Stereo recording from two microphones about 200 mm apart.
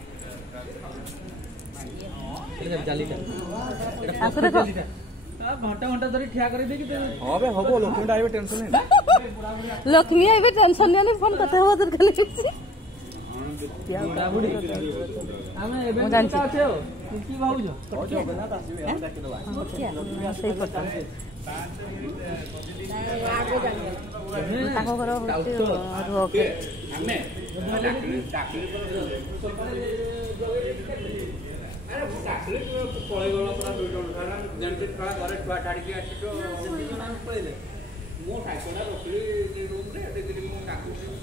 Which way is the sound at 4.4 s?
10° left (ahead or behind).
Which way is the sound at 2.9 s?
55° right (ahead or behind).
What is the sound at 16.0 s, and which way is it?
Speech, 15° left (ahead or behind).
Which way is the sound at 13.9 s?
20° left (ahead or behind).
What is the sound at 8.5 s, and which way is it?
Speech, 25° left (ahead or behind).